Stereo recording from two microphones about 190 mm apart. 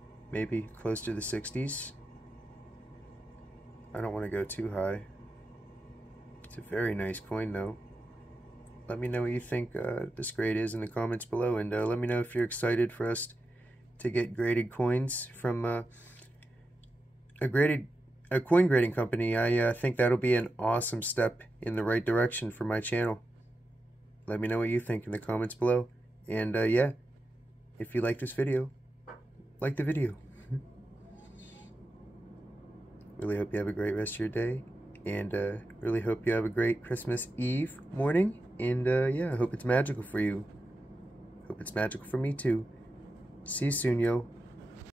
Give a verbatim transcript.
maybe close to the sixties. I don't want to go too high. It's a very nice coin though. Let me know what you think uh, this grade is in the comments below, and uh, let me know if you're excited for us to get graded coins from uh, a graded a coin grading company. I uh, think that'll be an awesome step in the right direction for my channel. Let me know what you think in the comments below, and uh, yeah, if you like this video, like the video. Really hope you have a great rest of your day, and uh, really hope you have a great Christmas Eve morning. And uh, yeah, I hope it's magical for you. Hope it's magical for me too. See you soon, yo.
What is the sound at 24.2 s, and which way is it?
Speech, 10° left (ahead or behind).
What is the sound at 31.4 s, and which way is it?
Vehicle, 75° left (ahead or behind).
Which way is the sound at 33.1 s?
10° left (ahead or behind).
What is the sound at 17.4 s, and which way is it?
Speech, 10° left (ahead or behind).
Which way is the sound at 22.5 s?
10° left (ahead or behind).